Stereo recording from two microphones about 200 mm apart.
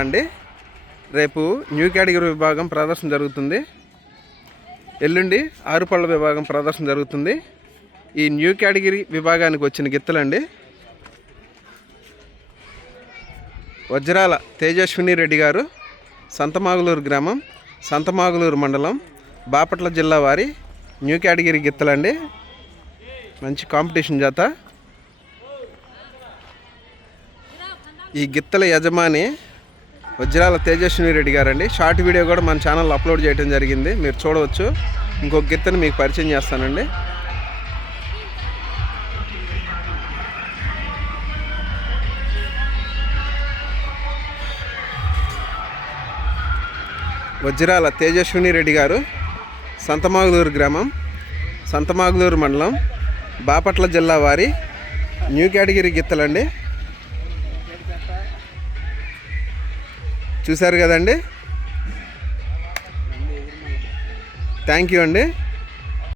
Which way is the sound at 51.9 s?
Centre (ahead or behind).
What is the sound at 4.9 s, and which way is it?
Speech, 5° right (ahead or behind).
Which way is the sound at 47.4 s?
Centre (ahead or behind).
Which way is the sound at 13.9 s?
Centre (ahead or behind).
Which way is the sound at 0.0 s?
10° right (ahead or behind).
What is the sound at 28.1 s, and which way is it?
Speech, centre (ahead or behind).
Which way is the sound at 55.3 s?
20° left (ahead or behind).